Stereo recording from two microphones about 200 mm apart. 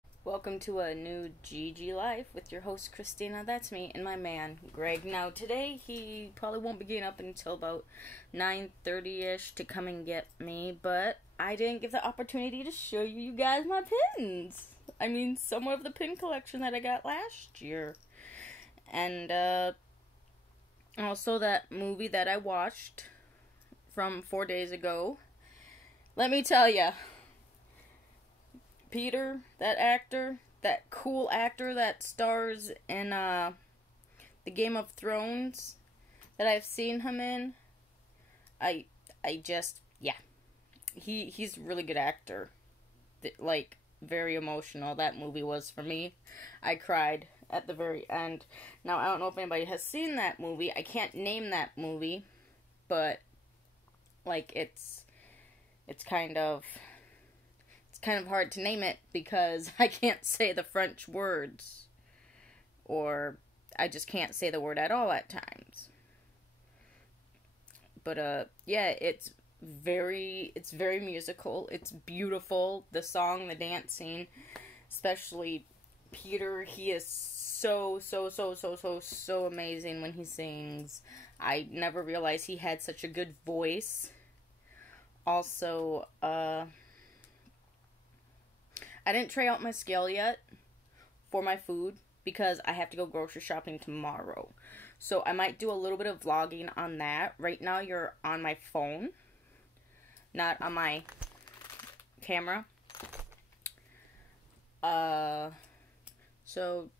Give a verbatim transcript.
Welcome to a new G G Life with your host Christina, that's me, and my man Greg. Now today he probably won't be getting up until about nine thirty-ish to come and get me, but I didn't get the opportunity to show you, you guys my pins. I mean, some of the pin collection that I got last year. And uh, also that movie that I watched from four days ago. Let me tell ya, Peter, that actor, that cool actor that stars in uh, the Game of Thrones that I've seen him in, I I just, yeah, he he's a really good actor. Like, very emotional, that movie was for me. I cried at the very end. Now, I don't know if anybody has seen that movie. I can't name that movie, but, like, it's, it's kind of... kind of hard to name it because I can't say the French words, or I just can't say the word at all at times. But uh yeah, it's very it's very musical. It's beautiful, the song, the dancing, especially Peter. He is so so so so so so amazing when he sings. I never realized he had such a good voice. Also, uh I didn't try out my scale yet for my food because I have to go grocery shopping tomorrow. So I might do a little bit of vlogging on that. Right now you're on my phone, not on my camera. Uh, so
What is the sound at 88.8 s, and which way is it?
Speech, 10° left (ahead or behind).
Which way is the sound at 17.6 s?
10° left (ahead or behind).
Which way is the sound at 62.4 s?
5° left (ahead or behind).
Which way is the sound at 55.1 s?
10° left (ahead or behind).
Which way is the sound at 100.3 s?
10° left (ahead or behind).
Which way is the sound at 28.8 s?
10° left (ahead or behind).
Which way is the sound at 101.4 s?
20° left (ahead or behind).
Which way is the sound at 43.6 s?
10° left (ahead or behind).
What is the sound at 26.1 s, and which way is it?
Speech, 10° left (ahead or behind).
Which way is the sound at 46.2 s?
15° left (ahead or behind).